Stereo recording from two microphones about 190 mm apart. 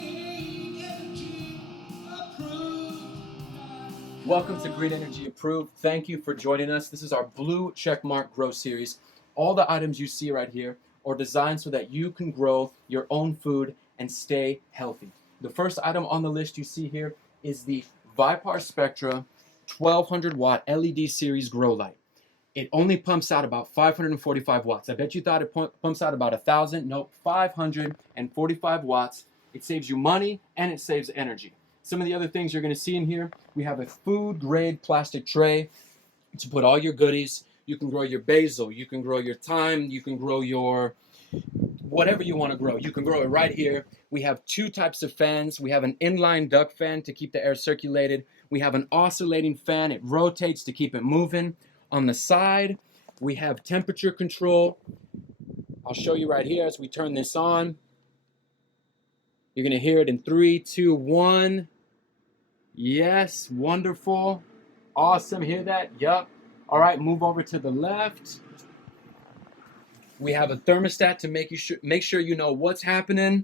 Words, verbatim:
Welcome to Green Energy Approved. Thank you for joining us. This is our Blue Checkmark Grow Series. All the items you see right here are designed so that you can grow your own food and stay healthy. The first item on the list you see here is the Vipar Spectra twelve hundred watt L E D series grow light. It only pumps out about five hundred forty-five watts. I bet you thought it pumps out about a thousand. Nope, five hundred forty-five watts. It saves you money and it saves energy. Some of the other things you're going to see in here, we have a food-grade plastic tray to put all your goodies. You can grow your basil, you can grow your thyme, you can grow your whatever you want to grow. You can grow it right here. We have two types of fans. We have an inline duct fan to keep the air circulated. We have an oscillating fan. It rotates to keep it moving. On the side, we have temperature control. I'll show you right here as we turn this on. You're going to hear it in three, two, one. Yes, wonderful. Awesome. Hear that? Yup. All right, move over to the left. We have a thermostat to make you sure, make sure you know what's happening.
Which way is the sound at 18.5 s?
15° left (ahead or behind).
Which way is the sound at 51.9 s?
55° left (ahead or behind).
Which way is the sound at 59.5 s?
25° left (ahead or behind).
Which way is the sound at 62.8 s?
55° left (ahead or behind).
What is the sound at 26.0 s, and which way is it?
Speech, 35° left (ahead or behind).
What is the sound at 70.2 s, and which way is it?
Speech, 55° left (ahead or behind).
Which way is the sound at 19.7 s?
25° left (ahead or behind).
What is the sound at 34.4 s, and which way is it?
Speech, 15° left (ahead or behind).